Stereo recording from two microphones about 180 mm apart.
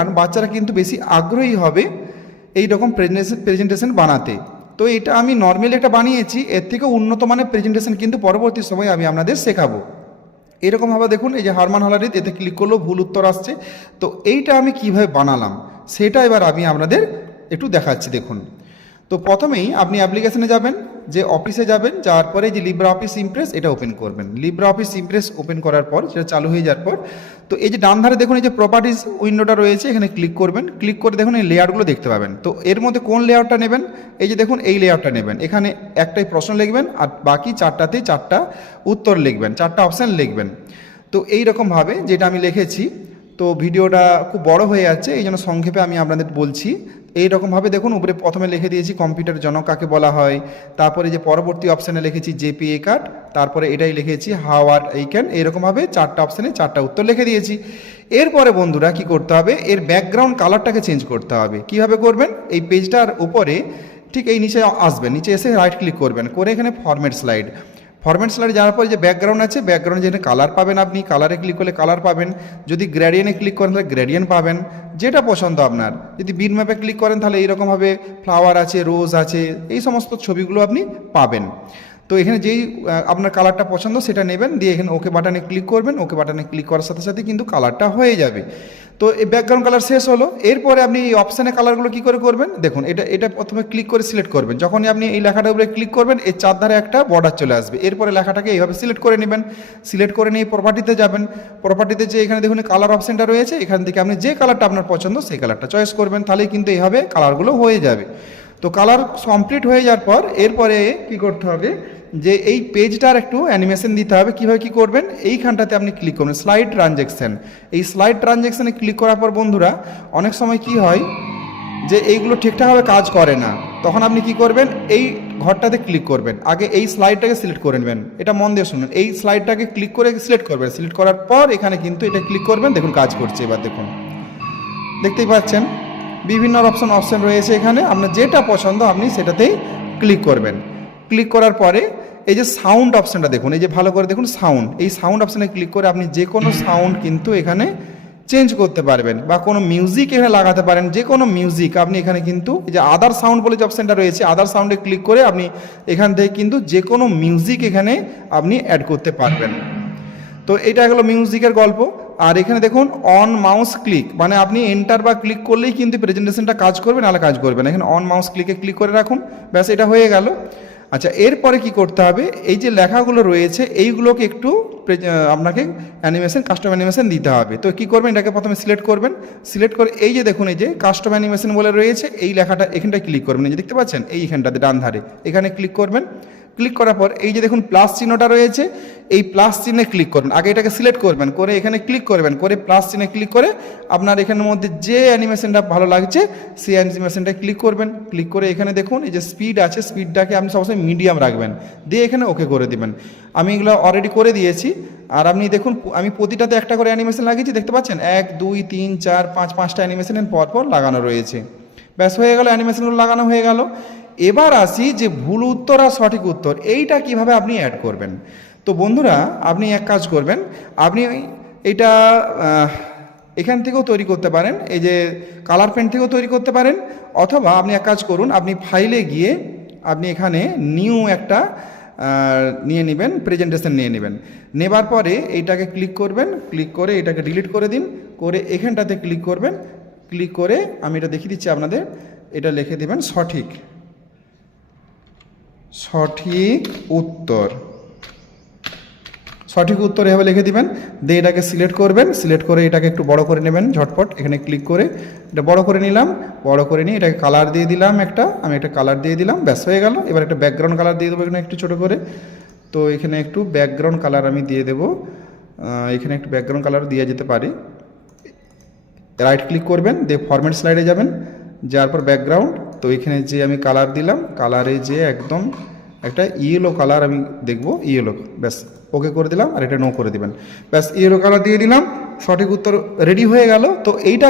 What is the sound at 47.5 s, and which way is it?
A man's voice, 50° left (ahead or behind).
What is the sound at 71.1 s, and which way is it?
A man's voice, 50° left (ahead or behind).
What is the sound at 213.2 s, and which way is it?
A man's voice, 40° left (ahead or behind).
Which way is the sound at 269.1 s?
45° left (ahead or behind).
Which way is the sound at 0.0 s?
45° left (ahead or behind).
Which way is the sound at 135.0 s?
45° left (ahead or behind).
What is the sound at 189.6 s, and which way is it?
A man's voice, 50° left (ahead or behind).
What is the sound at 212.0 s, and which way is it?
Music, 40° left (ahead or behind).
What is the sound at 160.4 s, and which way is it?
A man's voice, 50° left (ahead or behind).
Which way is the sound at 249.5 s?
45° left (ahead or behind).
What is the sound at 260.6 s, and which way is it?
A man's voice, 45° left (ahead or behind).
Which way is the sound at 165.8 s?
50° left (ahead or behind).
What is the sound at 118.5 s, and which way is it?
A man's voice, 45° left (ahead or behind).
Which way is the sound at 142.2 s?
50° left (ahead or behind).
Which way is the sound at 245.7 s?
55° left (ahead or behind).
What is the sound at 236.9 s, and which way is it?
A man's voice, 55° left (ahead or behind).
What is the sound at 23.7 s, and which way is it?
A man's voice, 45° left (ahead or behind).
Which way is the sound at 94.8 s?
50° left (ahead or behind).